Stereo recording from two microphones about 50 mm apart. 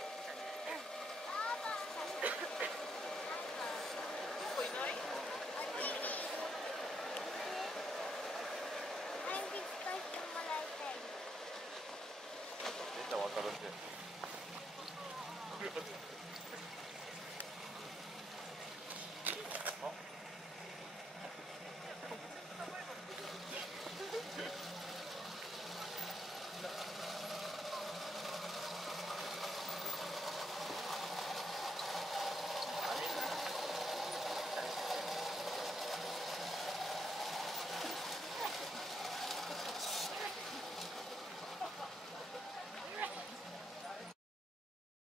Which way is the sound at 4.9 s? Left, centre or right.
Centre.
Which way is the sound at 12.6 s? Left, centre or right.
Centre.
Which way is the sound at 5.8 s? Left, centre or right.
Left.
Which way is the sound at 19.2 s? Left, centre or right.
Right.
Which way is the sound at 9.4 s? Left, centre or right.
Left.